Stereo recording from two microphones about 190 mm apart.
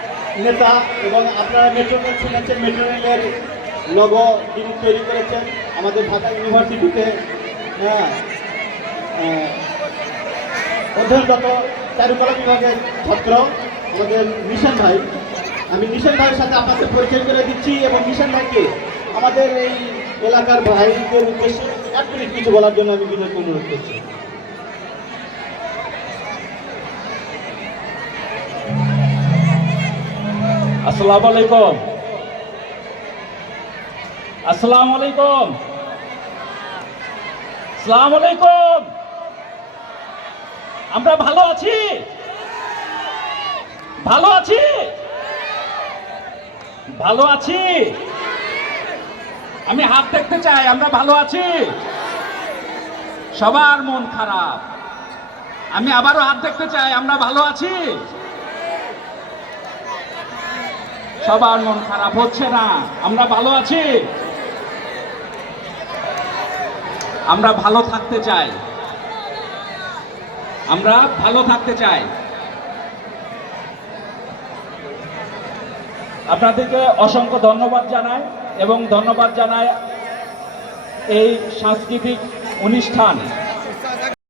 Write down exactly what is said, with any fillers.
নেতা এবং আপনারা মেট্রো রেল শুনেছেন, মেট্রো রেলের লোগো যিনি তৈরি করেছেন আমাদের ঢাকা ইউনিভার্সিটিতে হ্যাঁ অধ্যয়নরত চারুকলা বিভাগের ছাত্র আমাদের নিশান ভাই। আমি নিশান ভাইয়ের সাথে আপনাদের পরিচয় করে দিচ্ছি এবং নিশান ভাইকে আমাদের এই এলাকার ভাইদের উদ্দেশ্যে এক মিনিট কিছু বলার জন্য আমি বিনয় অনুরোধ করছি। আসসালামু আলাইকুম। আসসালামু আলাইকুম। আসসালামু আলাইকুম। আমরা ভালো আছি, ভালো আছি, ভালো আছি। আমি হাত দেখতে চাই, আমরা ভালো আছি। সবার মন খারাপ, আমি আবারও হাত দেখতে চাই, আমরা ভালো আছি। সবার মন খারাপ, হচ্ছে না, আমরা ভালো আছি। আমরা ভালো থাকতে চাই, আমরা ভালো থাকতে চাই। আপনাদেরকে অসংখ্য ধন্যবাদ জানাই এবং ধন্যবাদ জানাই এই সাংস্কৃতিক অনুষ্ঠান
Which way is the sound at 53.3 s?
5° left (ahead or behind).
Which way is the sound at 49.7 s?
35° right (ahead or behind).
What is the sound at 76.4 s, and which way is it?
A man's voice, 35° right (ahead or behind).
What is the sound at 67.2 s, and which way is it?
A man's voice, 15° left (ahead or behind).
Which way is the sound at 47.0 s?
35° right (ahead or behind).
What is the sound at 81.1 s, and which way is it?
A man's voice, 35° right (ahead or behind).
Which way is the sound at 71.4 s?
75° left (ahead or behind).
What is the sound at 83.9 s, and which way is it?
Chatter, 40° right (ahead or behind).